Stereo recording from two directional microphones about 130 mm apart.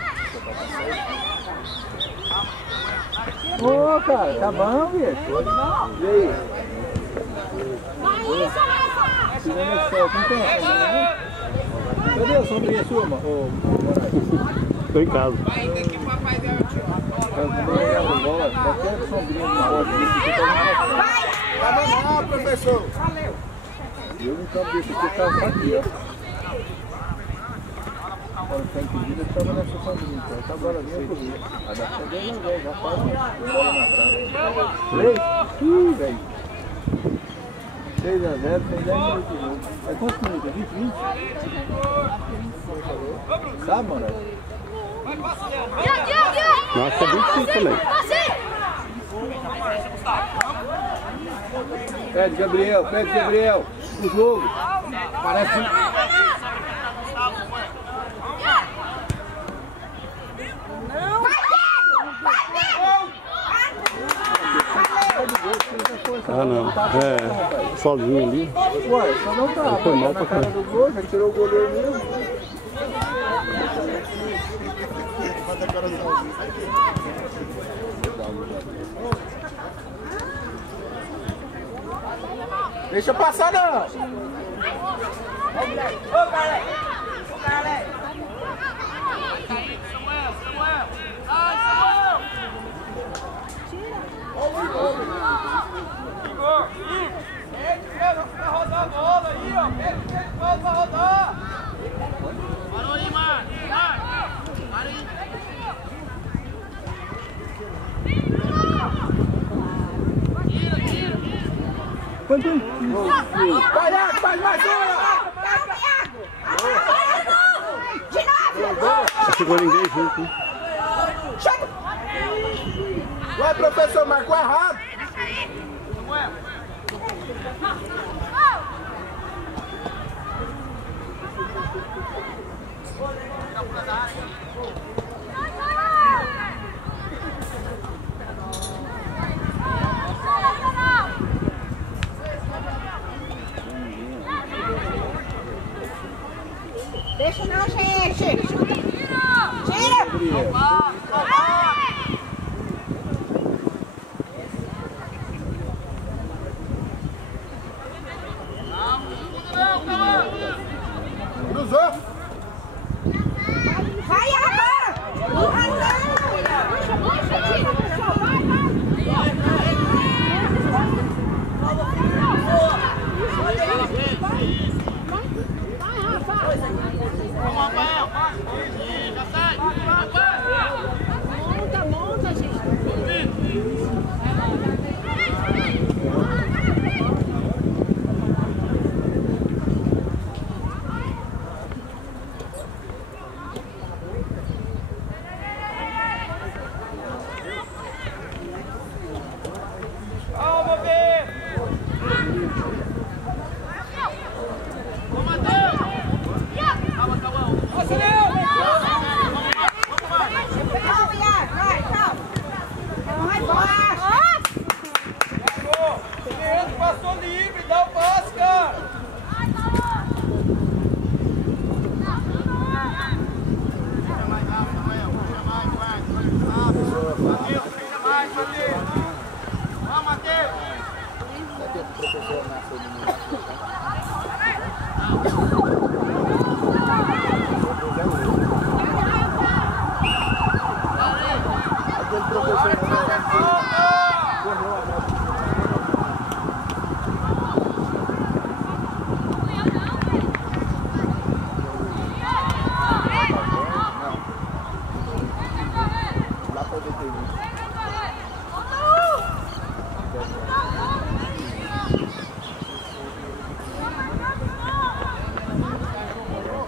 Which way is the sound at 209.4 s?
25° left (ahead or behind).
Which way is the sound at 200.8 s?
40° right (ahead or behind).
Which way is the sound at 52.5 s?
30° left (ahead or behind).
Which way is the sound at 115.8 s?
25° left (ahead or behind).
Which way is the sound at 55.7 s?
20° right (ahead or behind).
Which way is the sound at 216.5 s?
40° right (ahead or behind).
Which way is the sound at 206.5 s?
5° left (ahead or behind).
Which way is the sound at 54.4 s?
10° left (ahead or behind).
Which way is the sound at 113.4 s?
30° left (ahead or behind).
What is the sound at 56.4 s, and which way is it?
Chatter, 15° left (ahead or behind).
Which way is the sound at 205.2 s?
35° left (ahead or behind).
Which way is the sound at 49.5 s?
15° left (ahead or behind).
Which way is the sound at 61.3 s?
30° left (ahead or behind).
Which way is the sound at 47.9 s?
Centre (ahead or behind).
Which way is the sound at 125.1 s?
5° left (ahead or behind).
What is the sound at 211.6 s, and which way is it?
Vehicle, 30° left (ahead or behind).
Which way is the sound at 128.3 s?
15° right (ahead or behind).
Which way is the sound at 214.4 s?
30° left (ahead or behind).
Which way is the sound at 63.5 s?
30° left (ahead or behind).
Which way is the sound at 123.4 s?
30° left (ahead or behind).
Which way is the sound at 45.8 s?
5° left (ahead or behind).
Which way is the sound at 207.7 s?
40° right (ahead or behind).